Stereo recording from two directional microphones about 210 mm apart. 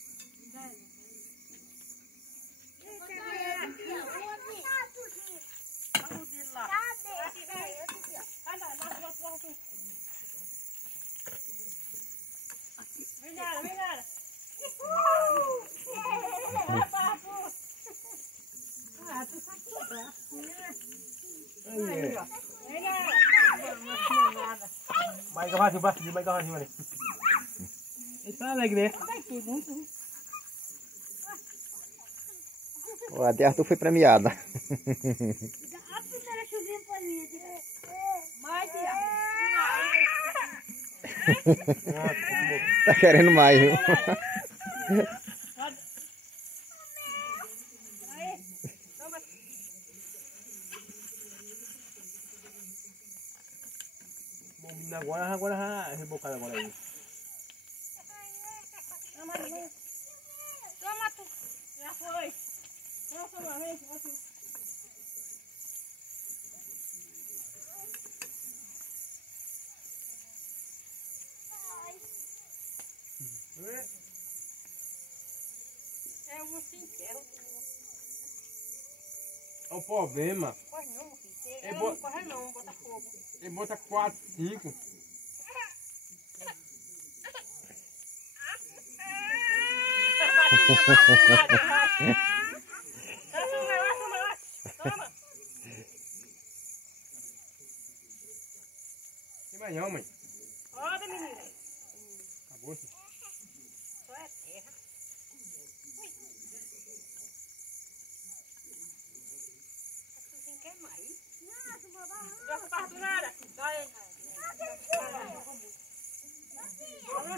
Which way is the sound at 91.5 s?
10° right (ahead or behind).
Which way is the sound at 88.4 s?
10° right (ahead or behind).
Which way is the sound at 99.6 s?
40° right (ahead or behind).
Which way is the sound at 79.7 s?
30° right (ahead or behind).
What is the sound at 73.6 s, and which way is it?
Speech, 25° right (ahead or behind).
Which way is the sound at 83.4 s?
25° right (ahead or behind).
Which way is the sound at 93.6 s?
10° left (ahead or behind).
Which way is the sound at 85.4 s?
10° right (ahead or behind).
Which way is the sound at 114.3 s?
5° right (ahead or behind).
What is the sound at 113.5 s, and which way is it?
Speech, 20° right (ahead or behind).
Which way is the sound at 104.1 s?
5° right (ahead or behind).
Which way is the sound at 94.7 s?
5° left (ahead or behind).